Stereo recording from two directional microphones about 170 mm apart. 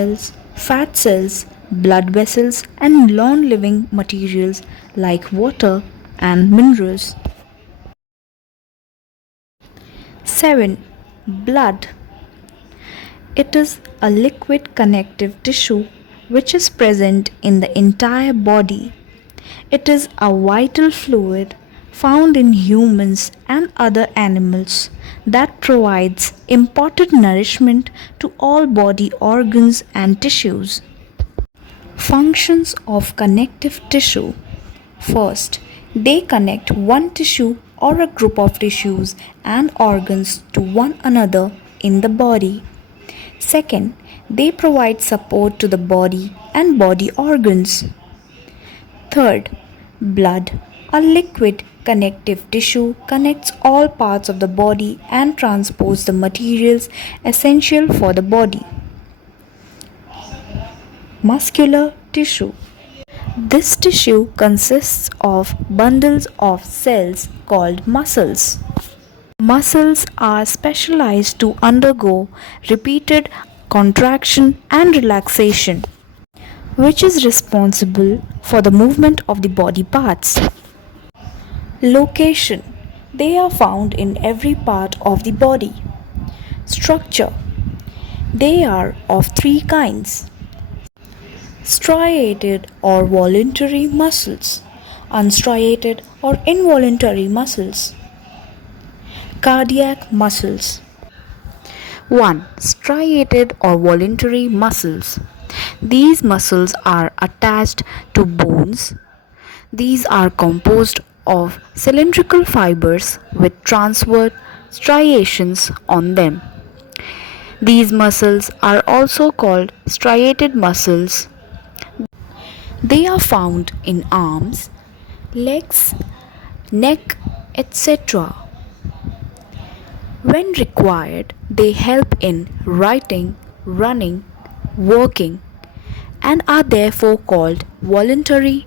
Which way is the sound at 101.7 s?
55° left (ahead or behind).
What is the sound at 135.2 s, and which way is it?
Speech, 65° left (ahead or behind).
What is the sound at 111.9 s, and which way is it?
A woman's voice, 60° left (ahead or behind).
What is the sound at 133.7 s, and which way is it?
A woman's voice, 40° left (ahead or behind).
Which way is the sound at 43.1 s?
55° left (ahead or behind).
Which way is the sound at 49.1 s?
60° left (ahead or behind).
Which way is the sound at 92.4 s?
50° left (ahead or behind).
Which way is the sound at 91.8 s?
50° left (ahead or behind).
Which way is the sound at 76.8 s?
70° left (ahead or behind).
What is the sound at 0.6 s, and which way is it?
A woman's voice, 55° left (ahead or behind).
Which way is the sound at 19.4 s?
65° left (ahead or behind).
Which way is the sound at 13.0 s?
65° left (ahead or behind).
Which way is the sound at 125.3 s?
30° left (ahead or behind).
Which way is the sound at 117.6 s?
60° left (ahead or behind).